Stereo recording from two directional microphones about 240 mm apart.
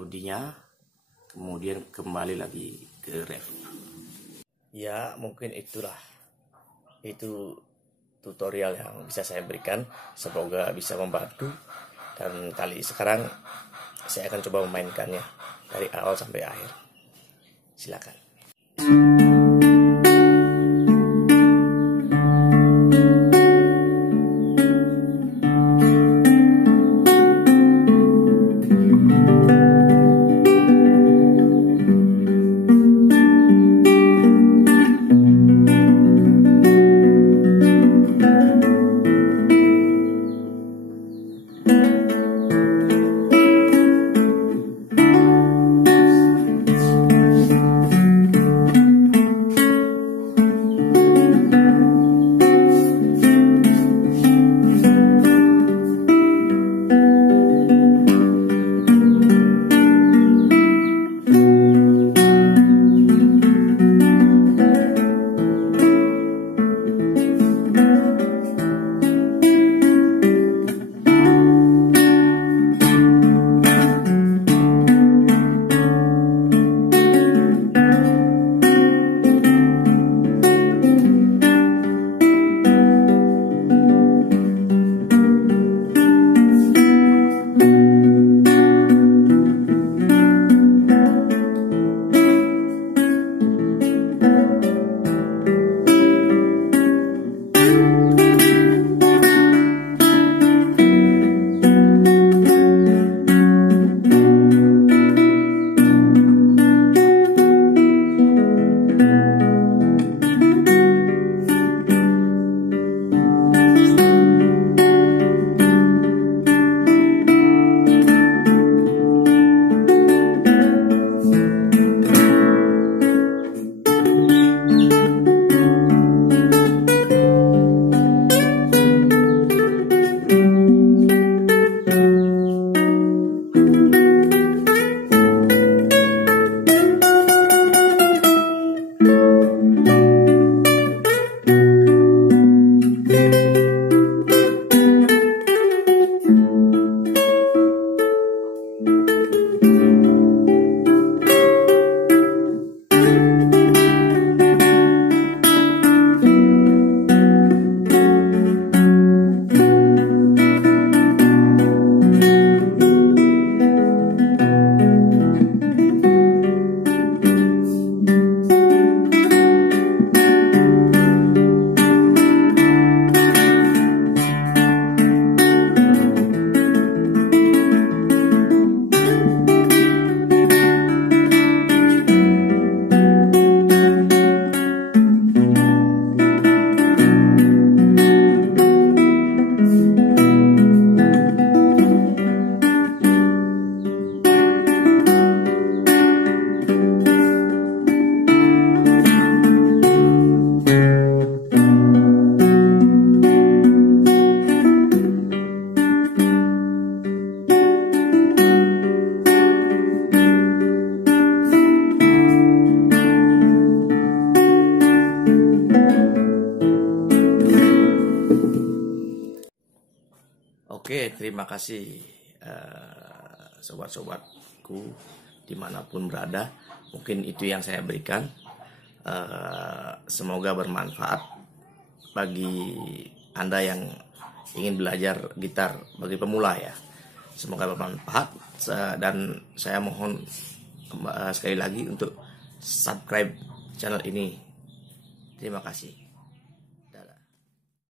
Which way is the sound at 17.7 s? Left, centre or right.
Centre.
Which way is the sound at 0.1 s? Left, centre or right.
Centre.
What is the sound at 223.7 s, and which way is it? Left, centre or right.
Speech, centre.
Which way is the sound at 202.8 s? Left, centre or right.
Left.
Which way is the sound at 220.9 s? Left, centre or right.
Centre.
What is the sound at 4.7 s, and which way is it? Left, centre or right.
Speech, centre.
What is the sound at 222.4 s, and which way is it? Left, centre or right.
Burping, centre.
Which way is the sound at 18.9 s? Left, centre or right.
Left.